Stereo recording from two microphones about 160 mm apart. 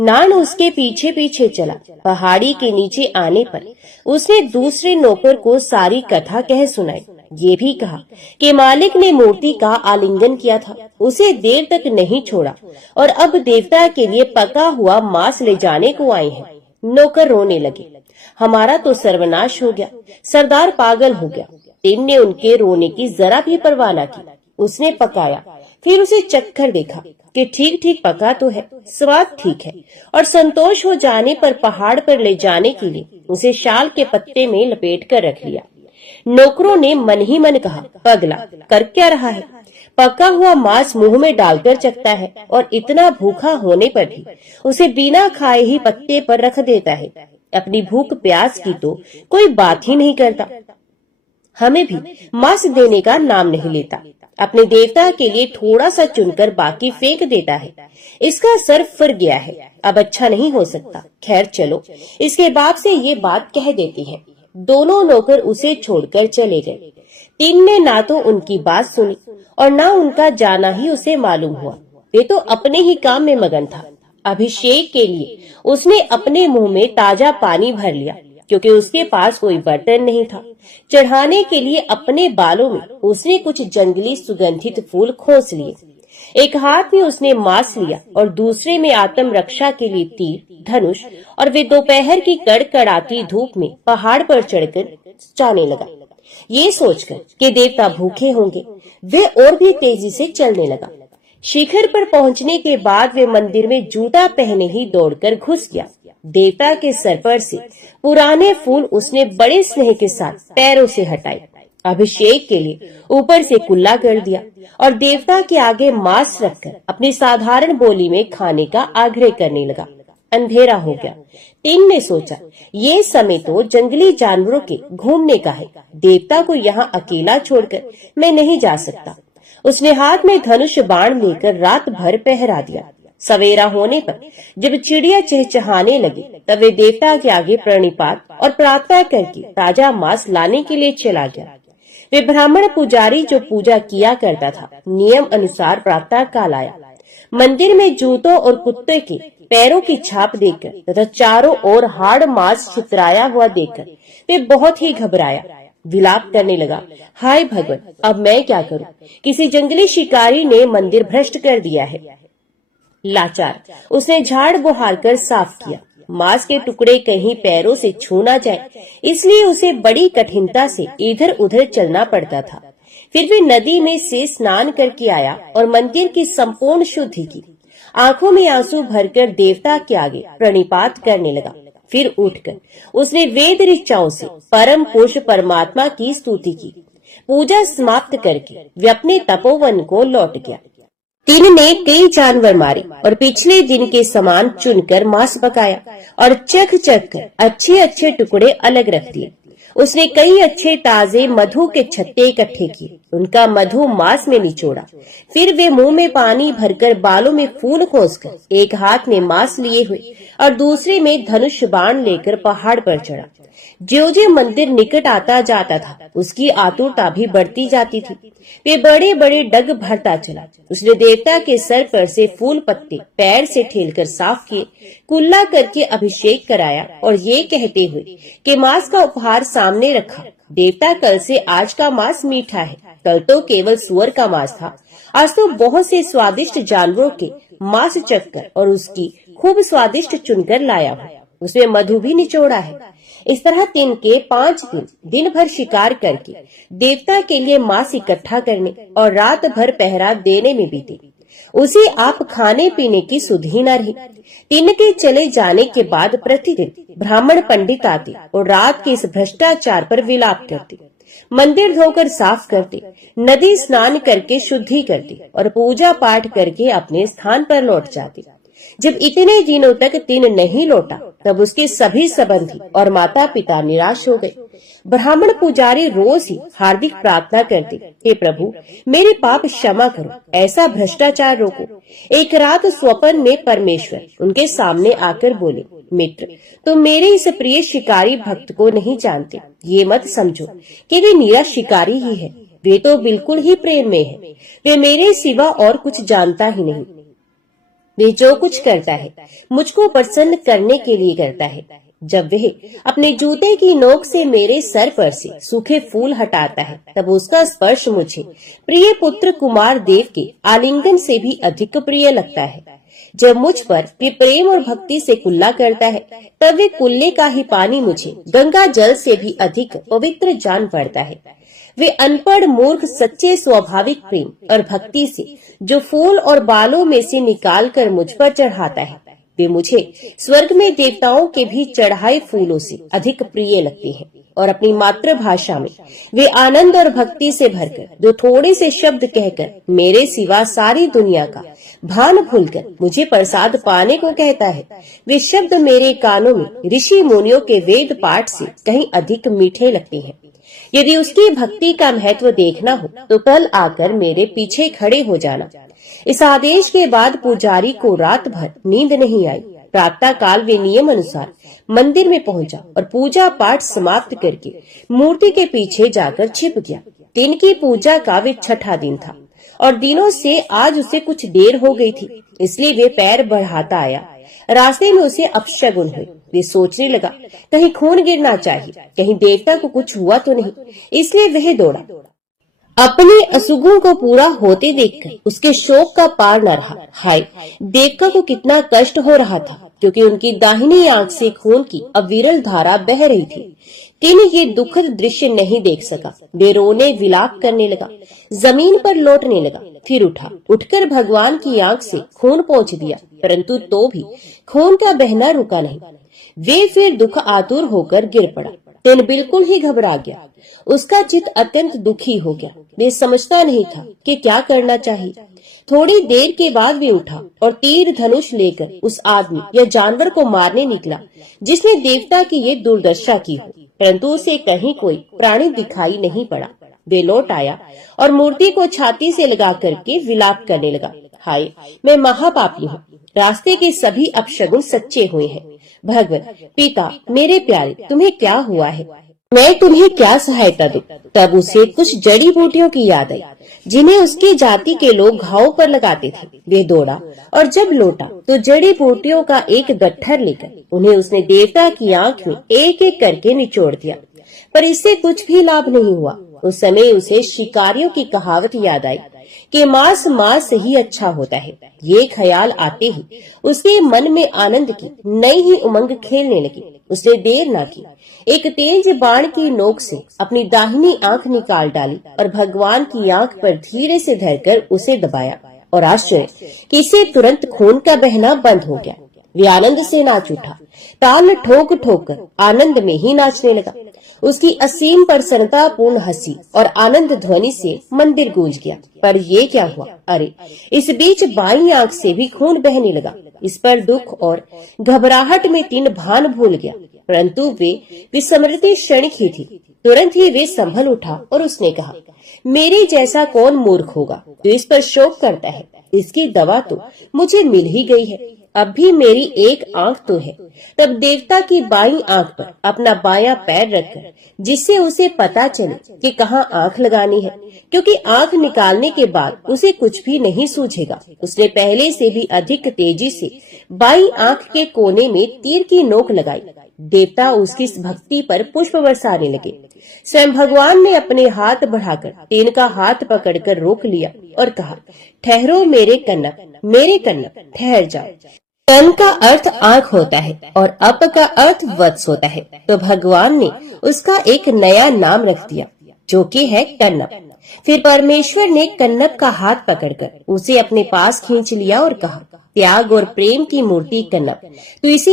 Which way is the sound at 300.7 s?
15° left (ahead or behind).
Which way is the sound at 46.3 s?
15° left (ahead or behind).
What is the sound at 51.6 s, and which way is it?
A woman's voice, 15° left (ahead or behind).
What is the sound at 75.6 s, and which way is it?
A woman's voice, 10° left (ahead or behind).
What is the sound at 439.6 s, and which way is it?
A woman's voice, 20° left (ahead or behind).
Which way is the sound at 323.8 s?
15° left (ahead or behind).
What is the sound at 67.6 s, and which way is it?
A woman's voice, 15° left (ahead or behind).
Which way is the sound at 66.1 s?
35° left (ahead or behind).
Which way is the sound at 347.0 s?
15° left (ahead or behind).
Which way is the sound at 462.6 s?
20° left (ahead or behind).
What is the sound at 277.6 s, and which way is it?
A woman's voice, 15° left (ahead or behind).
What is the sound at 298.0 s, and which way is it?
A woman's voice, 15° left (ahead or behind).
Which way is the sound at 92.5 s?
10° left (ahead or behind).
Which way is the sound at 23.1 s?
15° left (ahead or behind).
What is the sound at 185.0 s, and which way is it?
A woman's voice, 15° left (ahead or behind).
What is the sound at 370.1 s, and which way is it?
A woman's voice, 15° left (ahead or behind).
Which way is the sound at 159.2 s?
10° left (ahead or behind).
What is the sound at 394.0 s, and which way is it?
A woman's voice, 20° left (ahead or behind).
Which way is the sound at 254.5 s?
15° left (ahead or behind).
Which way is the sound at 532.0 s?
15° left (ahead or behind).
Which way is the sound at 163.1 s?
15° left (ahead or behind).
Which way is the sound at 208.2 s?
20° left (ahead or behind).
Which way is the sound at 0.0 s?
10° left (ahead or behind).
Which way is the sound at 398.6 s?
20° left (ahead or behind).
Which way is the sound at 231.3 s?
15° left (ahead or behind).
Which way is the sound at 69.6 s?
15° left (ahead or behind).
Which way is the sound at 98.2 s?
20° left (ahead or behind).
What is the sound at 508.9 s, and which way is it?
A woman's voice, 15° left (ahead or behind).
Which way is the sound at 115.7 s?
15° left (ahead or behind).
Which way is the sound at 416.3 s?
20° left (ahead or behind).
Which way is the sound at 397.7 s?
35° left (ahead or behind).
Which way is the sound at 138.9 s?
15° left (ahead or behind).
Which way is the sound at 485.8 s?
20° left (ahead or behind).